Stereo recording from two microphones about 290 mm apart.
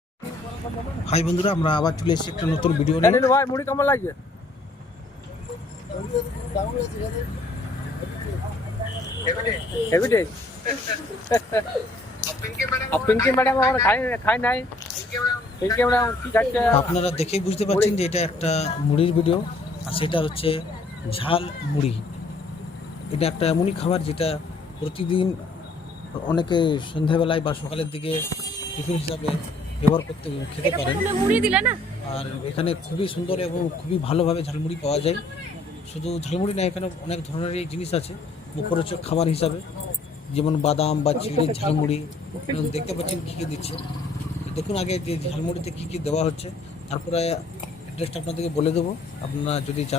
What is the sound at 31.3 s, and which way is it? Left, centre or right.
Speech, centre.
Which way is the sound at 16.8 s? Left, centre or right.
Left.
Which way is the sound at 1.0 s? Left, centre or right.
Left.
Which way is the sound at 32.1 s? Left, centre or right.
Centre.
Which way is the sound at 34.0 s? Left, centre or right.
Centre.